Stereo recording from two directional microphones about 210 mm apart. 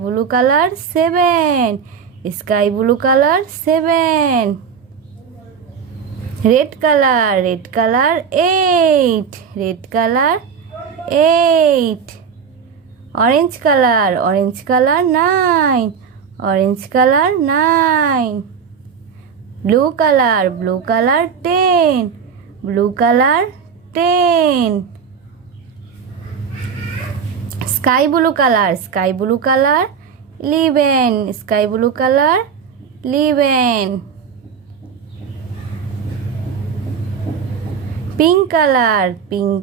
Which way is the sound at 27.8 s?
45° right (ahead or behind).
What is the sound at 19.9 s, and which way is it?
A woman's voice, 45° right (ahead or behind).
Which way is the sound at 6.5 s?
40° right (ahead or behind).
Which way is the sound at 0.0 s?
45° right (ahead or behind).